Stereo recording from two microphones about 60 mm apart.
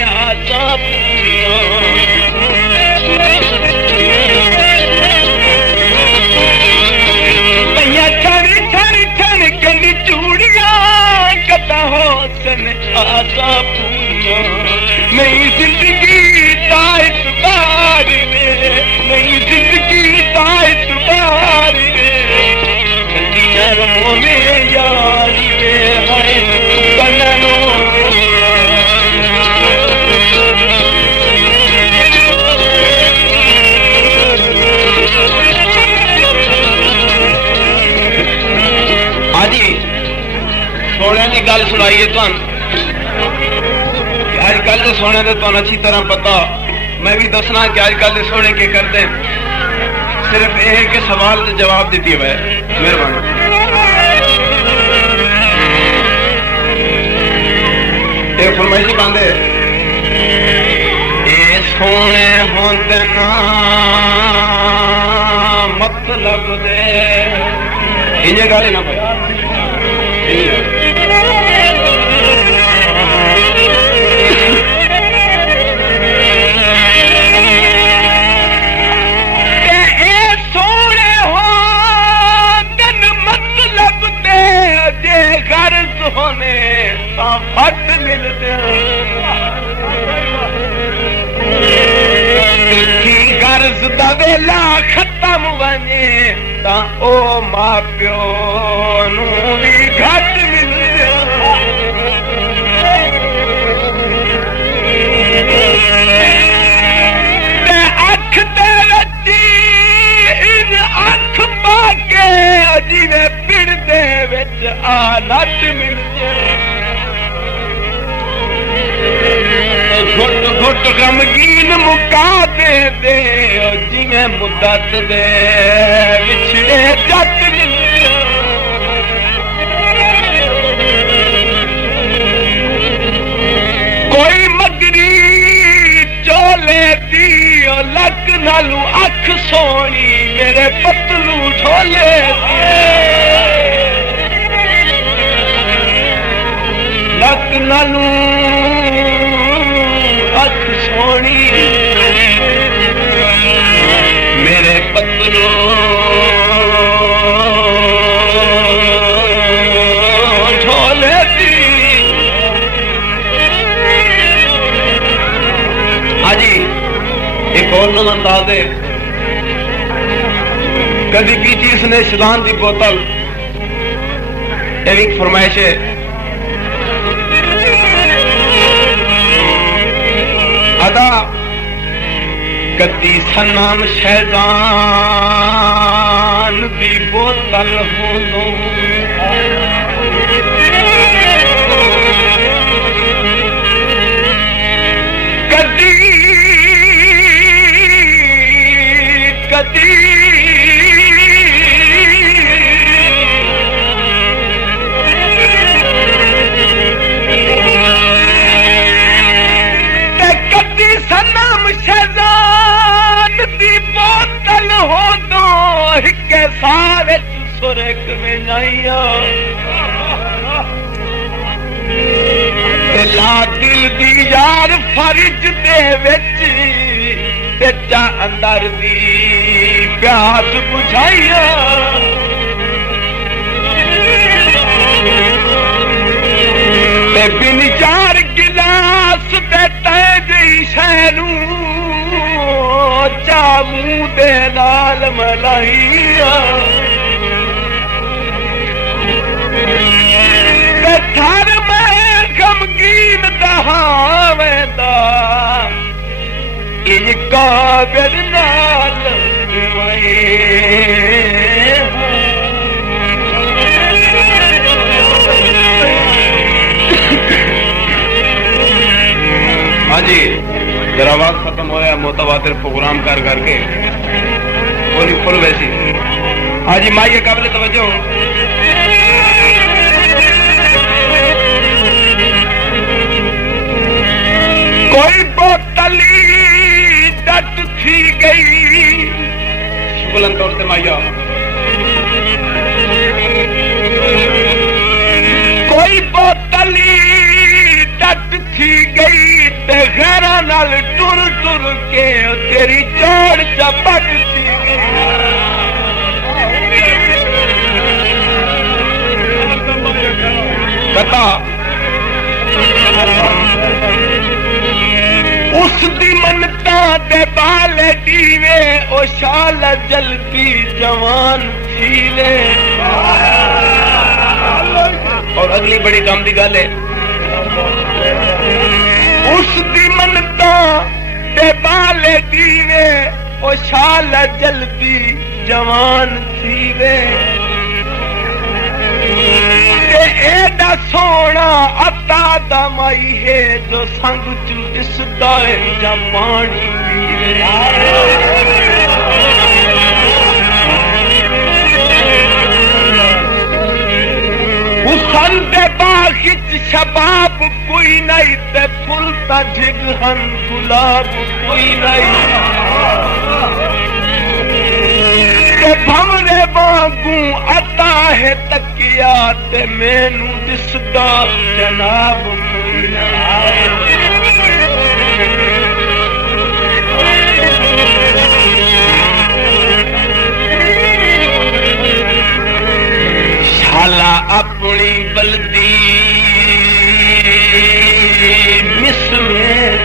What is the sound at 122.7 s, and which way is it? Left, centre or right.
Music, left.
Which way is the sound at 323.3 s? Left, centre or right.
Left.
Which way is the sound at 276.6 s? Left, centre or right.
Left.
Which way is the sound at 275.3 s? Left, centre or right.
Left.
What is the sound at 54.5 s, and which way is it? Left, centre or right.
Music, left.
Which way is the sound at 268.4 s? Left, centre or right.
Left.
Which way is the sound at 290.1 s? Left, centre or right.
Left.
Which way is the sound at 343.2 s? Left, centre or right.
Left.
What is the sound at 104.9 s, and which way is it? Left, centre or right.
Music, left.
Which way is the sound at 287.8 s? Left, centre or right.
Left.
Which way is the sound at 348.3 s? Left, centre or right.
Left.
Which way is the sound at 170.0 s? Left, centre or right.
Left.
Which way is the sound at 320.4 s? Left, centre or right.
Left.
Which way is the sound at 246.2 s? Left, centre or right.
Left.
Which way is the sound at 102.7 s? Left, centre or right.
Left.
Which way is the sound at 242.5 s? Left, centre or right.
Left.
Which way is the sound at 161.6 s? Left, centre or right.
Left.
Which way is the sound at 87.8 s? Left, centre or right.
Left.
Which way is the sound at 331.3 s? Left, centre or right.
Left.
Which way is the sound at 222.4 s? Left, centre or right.
Left.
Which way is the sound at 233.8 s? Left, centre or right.
Left.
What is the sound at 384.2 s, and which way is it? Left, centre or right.
Mantra, left.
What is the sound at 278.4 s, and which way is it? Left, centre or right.
Music, left.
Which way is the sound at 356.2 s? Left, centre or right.
Left.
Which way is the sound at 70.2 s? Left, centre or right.
Left.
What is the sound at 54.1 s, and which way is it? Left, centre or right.
Music, left.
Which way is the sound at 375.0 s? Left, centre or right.
Left.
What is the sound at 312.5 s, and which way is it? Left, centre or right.
Music, left.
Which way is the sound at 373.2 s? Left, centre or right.
Left.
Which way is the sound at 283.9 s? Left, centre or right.
Left.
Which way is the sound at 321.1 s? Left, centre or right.
Left.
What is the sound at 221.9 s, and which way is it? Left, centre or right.
Insect, left.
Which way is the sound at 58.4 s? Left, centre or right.
Left.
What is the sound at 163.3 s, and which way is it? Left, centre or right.
Music, left.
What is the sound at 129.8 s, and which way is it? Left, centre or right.
Music, left.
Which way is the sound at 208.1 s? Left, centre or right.
Left.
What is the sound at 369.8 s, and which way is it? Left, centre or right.
Music, left.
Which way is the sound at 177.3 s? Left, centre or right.
Left.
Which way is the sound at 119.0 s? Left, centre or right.
Left.